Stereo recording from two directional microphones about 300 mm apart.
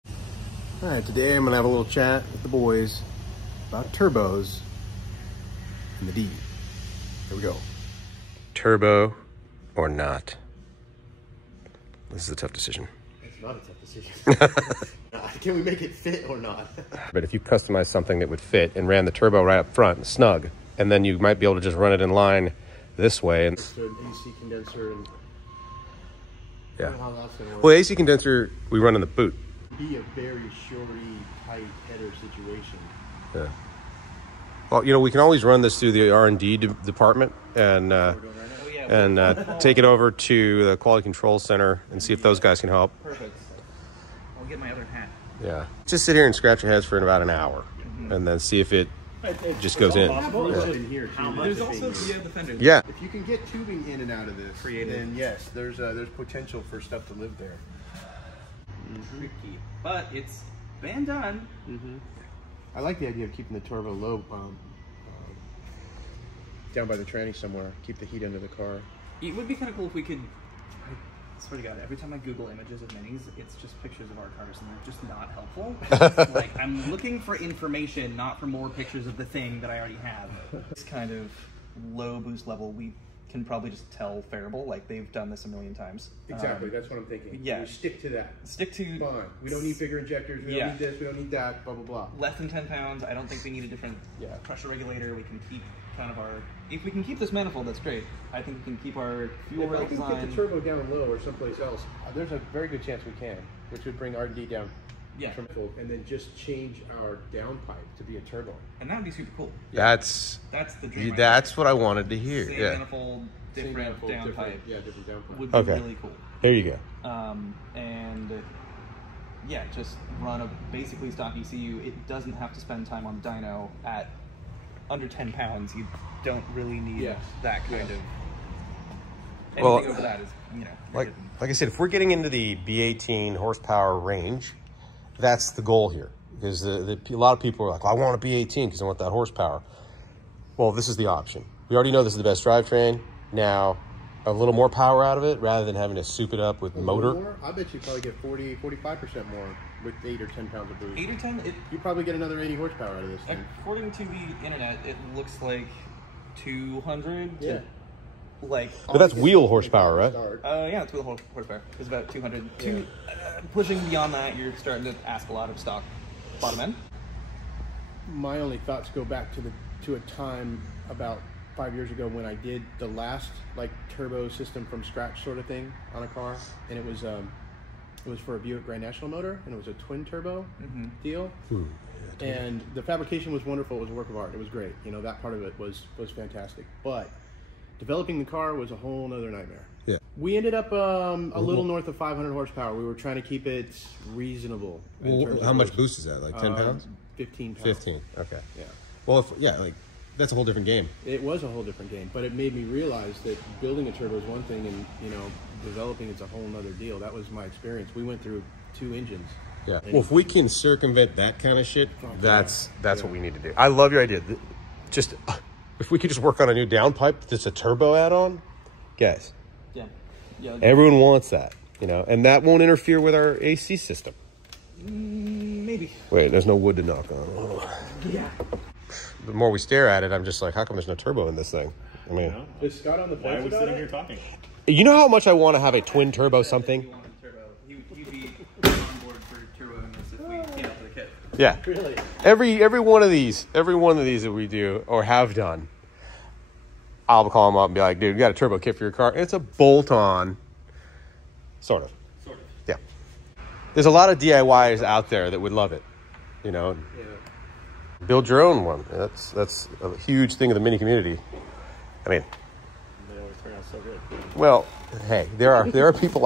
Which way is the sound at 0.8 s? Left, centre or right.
Centre.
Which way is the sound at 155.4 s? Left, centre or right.
Right.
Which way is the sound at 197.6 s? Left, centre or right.
Left.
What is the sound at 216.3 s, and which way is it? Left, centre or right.
A man's voice, centre.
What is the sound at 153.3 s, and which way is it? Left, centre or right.
Speech, right.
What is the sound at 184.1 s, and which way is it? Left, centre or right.
A man's voice, centre.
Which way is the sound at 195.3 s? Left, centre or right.
Left.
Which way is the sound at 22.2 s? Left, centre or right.
Centre.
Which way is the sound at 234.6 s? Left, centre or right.
Right.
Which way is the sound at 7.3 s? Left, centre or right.
Centre.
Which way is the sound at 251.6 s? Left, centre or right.
Right.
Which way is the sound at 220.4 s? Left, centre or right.
Right.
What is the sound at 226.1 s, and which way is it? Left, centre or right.
Speech, right.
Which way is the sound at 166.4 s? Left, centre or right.
Right.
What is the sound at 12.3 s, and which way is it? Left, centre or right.
Speech, centre.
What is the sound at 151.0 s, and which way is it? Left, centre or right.
Speech, right.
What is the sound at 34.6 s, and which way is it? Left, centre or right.
Speech, centre.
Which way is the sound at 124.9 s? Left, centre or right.
Right.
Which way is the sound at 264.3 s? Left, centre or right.
Centre.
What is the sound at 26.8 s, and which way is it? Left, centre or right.
A man's voice, centre.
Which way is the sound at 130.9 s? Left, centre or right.
Centre.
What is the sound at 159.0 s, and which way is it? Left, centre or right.
A man's voice, right.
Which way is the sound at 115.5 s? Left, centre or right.
Right.